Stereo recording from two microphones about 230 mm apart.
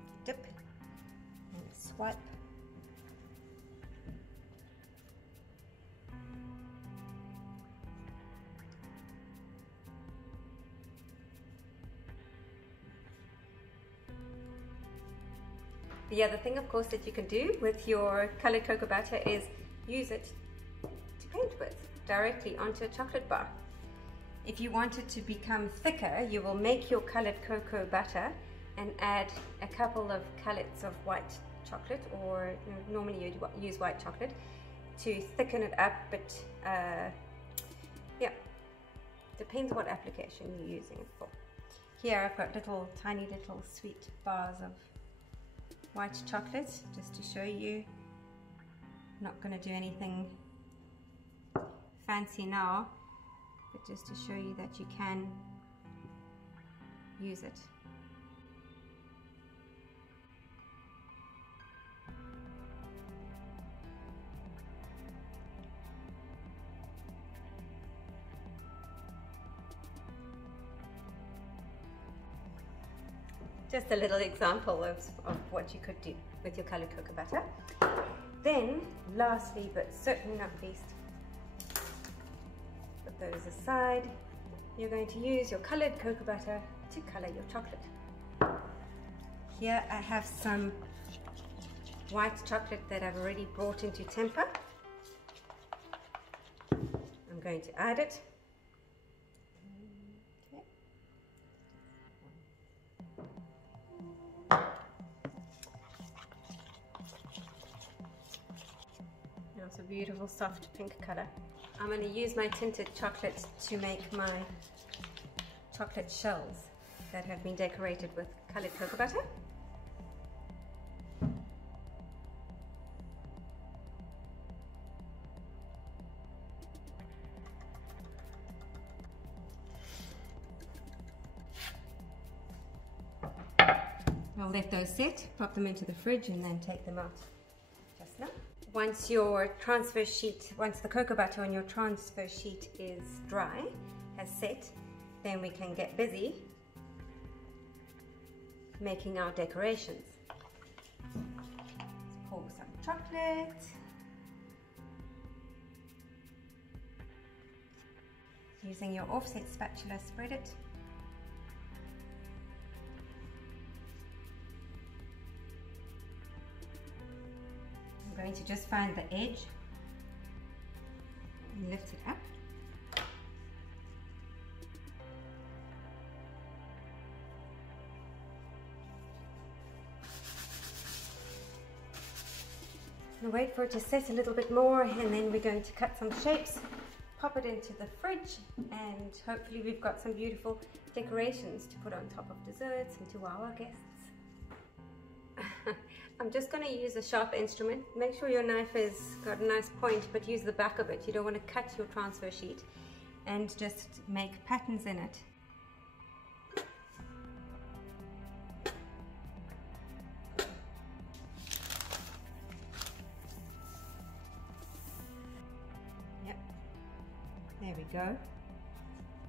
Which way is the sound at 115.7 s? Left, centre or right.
Centre.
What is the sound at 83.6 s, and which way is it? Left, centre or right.
A woman's voice, centre.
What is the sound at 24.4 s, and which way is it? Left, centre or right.
A woman's voice, centre.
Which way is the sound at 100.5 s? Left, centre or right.
Centre.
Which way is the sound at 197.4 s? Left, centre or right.
Centre.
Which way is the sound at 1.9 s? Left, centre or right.
Right.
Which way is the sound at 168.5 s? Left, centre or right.
Centre.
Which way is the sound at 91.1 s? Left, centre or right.
Centre.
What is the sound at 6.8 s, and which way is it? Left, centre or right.
Music, centre.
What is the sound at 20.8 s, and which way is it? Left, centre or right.
Music, centre.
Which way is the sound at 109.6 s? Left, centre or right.
Centre.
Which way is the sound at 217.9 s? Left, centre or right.
Right.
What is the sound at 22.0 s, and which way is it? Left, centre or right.
A woman's voice, centre.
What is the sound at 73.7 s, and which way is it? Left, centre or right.
A woman's voice, centre.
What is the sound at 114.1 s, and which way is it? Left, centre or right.
A woman's voice, centre.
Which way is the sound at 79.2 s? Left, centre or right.
Centre.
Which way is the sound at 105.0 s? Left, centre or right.
Centre.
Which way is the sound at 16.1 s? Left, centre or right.
Centre.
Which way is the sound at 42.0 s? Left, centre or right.
Centre.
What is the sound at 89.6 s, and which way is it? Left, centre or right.
A woman's voice, centre.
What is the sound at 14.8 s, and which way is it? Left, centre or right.
Music, centre.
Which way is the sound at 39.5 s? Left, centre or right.
Centre.